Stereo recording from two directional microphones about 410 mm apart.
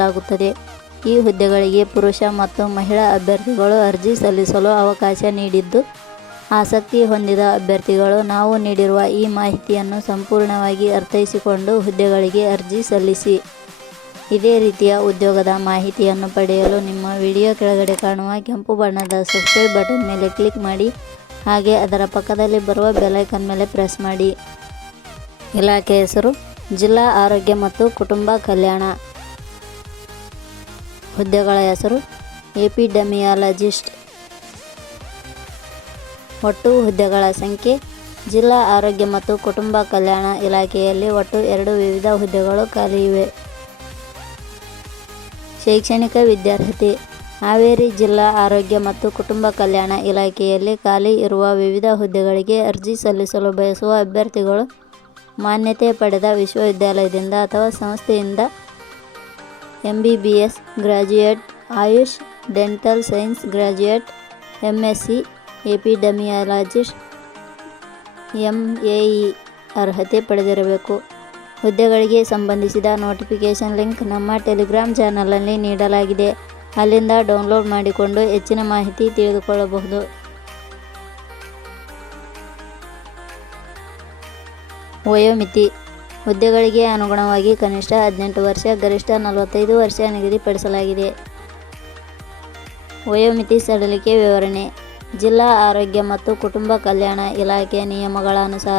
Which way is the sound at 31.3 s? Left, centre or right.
Centre.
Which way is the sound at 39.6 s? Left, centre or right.
Centre.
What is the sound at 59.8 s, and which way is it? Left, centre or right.
Speech, centre.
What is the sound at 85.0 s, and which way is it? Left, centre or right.
Speech, centre.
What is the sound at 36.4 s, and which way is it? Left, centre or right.
Speech, centre.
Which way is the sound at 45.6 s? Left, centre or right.
Centre.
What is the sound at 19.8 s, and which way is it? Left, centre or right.
Speech, centre.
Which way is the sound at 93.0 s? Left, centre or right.
Centre.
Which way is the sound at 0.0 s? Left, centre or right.
Centre.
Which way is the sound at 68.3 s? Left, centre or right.
Centre.